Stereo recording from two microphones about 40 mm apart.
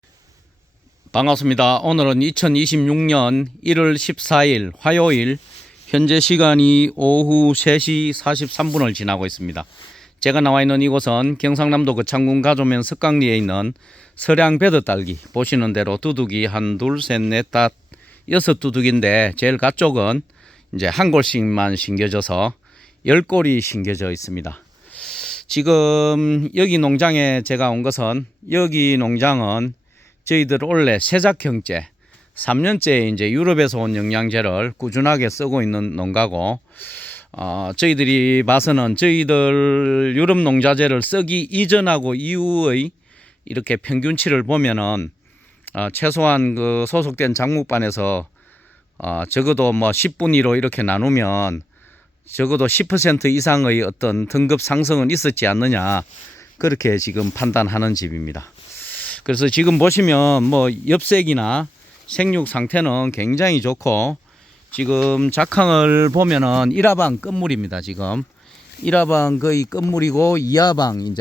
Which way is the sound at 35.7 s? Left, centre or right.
Left.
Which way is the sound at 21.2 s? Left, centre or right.
Centre.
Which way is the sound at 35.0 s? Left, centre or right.
Left.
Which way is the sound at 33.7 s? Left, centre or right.
Centre.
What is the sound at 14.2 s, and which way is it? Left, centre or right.
Speech, left.